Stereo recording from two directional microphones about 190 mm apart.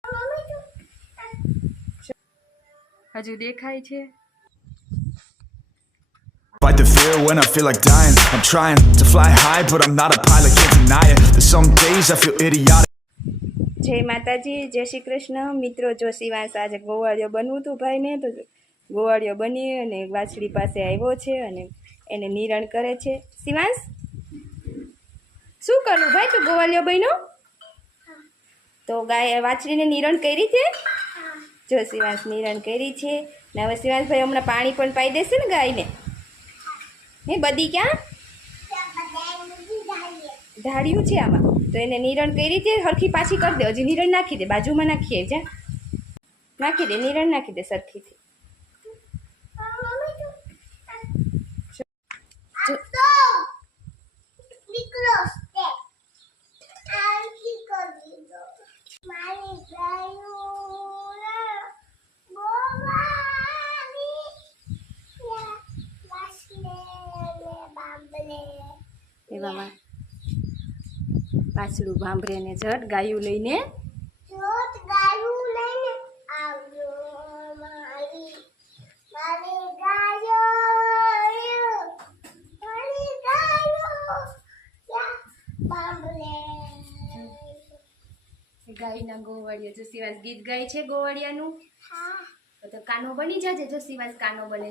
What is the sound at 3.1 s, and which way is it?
Speech, 20° left (ahead or behind).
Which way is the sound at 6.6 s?
Centre (ahead or behind).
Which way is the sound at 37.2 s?
Centre (ahead or behind).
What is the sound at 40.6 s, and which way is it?
Speech, centre (ahead or behind).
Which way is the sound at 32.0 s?
Centre (ahead or behind).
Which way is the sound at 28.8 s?
Centre (ahead or behind).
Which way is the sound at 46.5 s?
5° right (ahead or behind).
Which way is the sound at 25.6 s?
5° left (ahead or behind).